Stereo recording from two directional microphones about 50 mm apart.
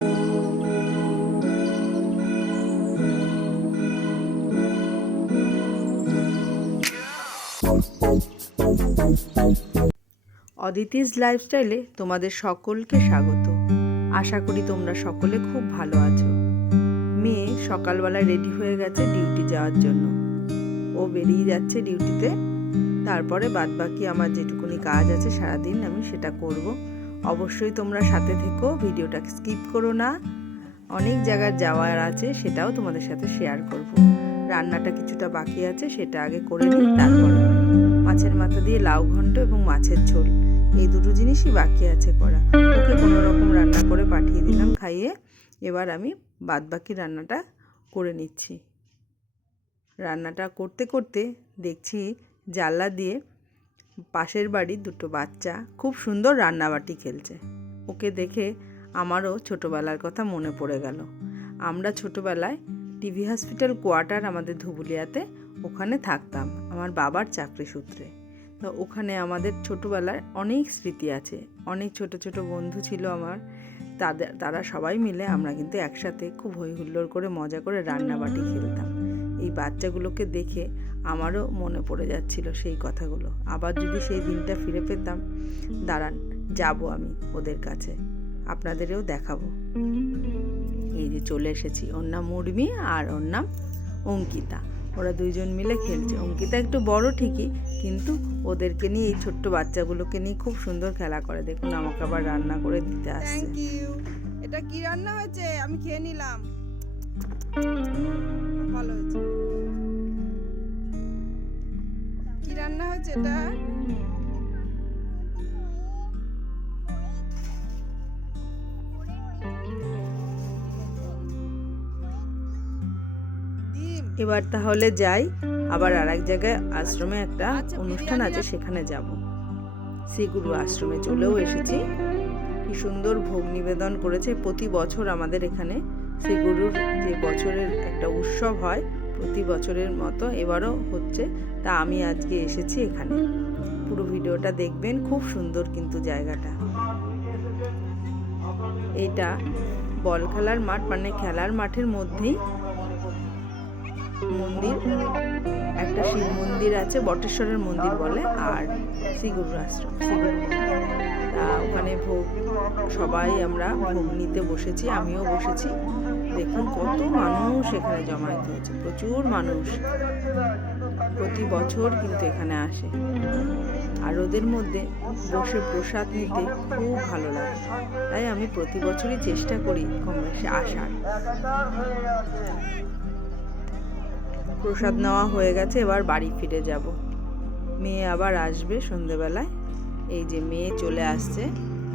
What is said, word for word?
অদিতিস লাইফস্টাইলে তোমাদের সকলকে স্বাগত। আশা করি তোমরা সকলে খুব ভালো আছো। মেয়ে সকালবেলায় রেডি হয়ে গেছে ডিউটি যাওয়ার জন্য। ও বেরিয়ে যাচ্ছে ডিউটিতে, তারপরে বাদবাকি আমার যেটুকুনি কাজ আছে সারাদিন আমি সেটা করব। অবশ্যই তোমরা সাথে থেকো, ভিডিওটা স্কিপ করো না। অনেক জায়গায় যাওয়ার আছে, সেটাও তোমাদের সাথে শেয়ার করব। রান্নাটা কিছুটা বাকি আছে, সেটা আগে করে নিই। তারপরে মাছের মাথা দিয়ে লাউ ঘন্ট এবং মাছের ঝোল, এই দুটো জিনিসই বাকি আছে করা। ওকে কোনো রকম রান্না করে পাঠিয়ে দিলাম খাইয়ে। এবার আমি বাদবাকি রান্নাটা করে নিচ্ছি। রান্নাটা করতে করতে দেখছি জানলা দিয়ে পাশের বাড়ির দুটো বাচ্চা খুব সুন্দর রান্নাবাটি খেলছে। ওকে দেখে আমারও ছোটোবেলার কথা মনে পড়ে গেল। আমরা ছোটোবেলায় টিভি হসপিটাল কোয়ার্টার আমাদের ধুবুলিয়াতে, ওখানে থাকতাম আমার বাবার চাকরি সূত্রে। তো ওখানে আমাদের ছোটোবেলায় অনেক স্মৃতি আছে। অনেক ছোট ছোট বন্ধু ছিল আমার, তাদের তারা সবাই মিলে আমরা কিন্তু একসাথে খুব হই হুল্লোড় করে মজা করে রান্নাবাটি খেলতাম। এই বাচ্চাগুলোকে দেখে আমারও মনে পড়ে যাচ্ছিল সেই কথাগুলো। আবার যদি সেই দিনটা ফিরে পেতাম, দাঁড়ান যাব আমি ওদের কাছে, আপনাদেরও দেখাবো। এই যে চলে এসেছি। ওর নাম উর্মি আর ওর নাম অঙ্কিতা। ওরা দুইজন মিলে খেলছে। অঙ্কিতা একটু বড় ঠিকই, কিন্তু ওদেরকে নিয়ে, এই ছোট্ট বাচ্চাগুলোকে নিয়ে খুব সুন্দর খেলা করে। দেখুন আমাকে আবার রান্না করে দিতে আসছে। এটা কি রান্না হয়েছে? আমি খেয়ে নিলাম, ভালো হয়েছে। কি রান্না হয়েছে এটা? এবার তাহলে যাই, আবার আর এক জায়গায় আশ্রমে একটা অনুষ্ঠান আছে, সেখানে যাব। শ্রীগুরু আশ্রমে চলেও এসেছি। কি সুন্দর ভোগ নিবেদন করেছে। প্রতি বছর আমাদের এখানে শ্রীগুরুর যে বছরের একটা উৎসব হয়, প্রতি বছরের মতো এবারও হচ্ছে। তা আমি আজকে এসেছি এখানে। পুরো ভিডিওটা দেখবেন, খুব সুন্দর কিন্তু জায়গাটা। এটা বল খেলার মাঠ, মানে খেলার মাঠের মধ্যেই মন্দির, একটা শিব মন্দির আছে, বটেশ্বরের মন্দির বলে, আর শ্রীগুরুর আশ্রম, শ্রীগুরু মন্দির। তা ওখানে ভোগ, সবাই আমরা ভোগ নিতে বসেছি, আমিও বসেছি। দেখুন কত মানুষ এখানে জমায়েত হয়েছে, প্রচুর মানুষ প্রতি বছর কিন্তু এখানে আসে। আর ওদের মধ্যে বসে প্রসাদ নিতে খুব ভালো লাগে, তাই আমি প্রতি বছরই চেষ্টা করি কম বেশি আসার। প্রসাদ নেওয়া হয়ে গেছে, এবার বাড়ি ফিরে যাব। মেয়ে আবার আসবে সন্ধেবেলায়। এই যে মেয়ে চলে আসছে,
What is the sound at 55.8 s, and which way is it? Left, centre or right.
Speech, left.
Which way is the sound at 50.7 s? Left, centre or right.
Left.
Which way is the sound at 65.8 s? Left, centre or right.
Left.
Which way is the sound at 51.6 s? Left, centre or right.
Left.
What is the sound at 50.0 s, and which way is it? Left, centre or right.
Speech, left.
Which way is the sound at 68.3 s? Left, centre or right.
Left.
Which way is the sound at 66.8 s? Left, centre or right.
Left.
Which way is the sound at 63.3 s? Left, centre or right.
Left.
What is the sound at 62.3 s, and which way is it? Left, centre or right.
Speech, left.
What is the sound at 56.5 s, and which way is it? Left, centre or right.
A woman's voice, left.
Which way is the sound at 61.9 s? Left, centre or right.
Left.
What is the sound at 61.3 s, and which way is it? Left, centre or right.
Music, left.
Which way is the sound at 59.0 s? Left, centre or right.
Left.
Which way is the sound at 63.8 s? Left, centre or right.
Left.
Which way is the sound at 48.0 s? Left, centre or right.
Left.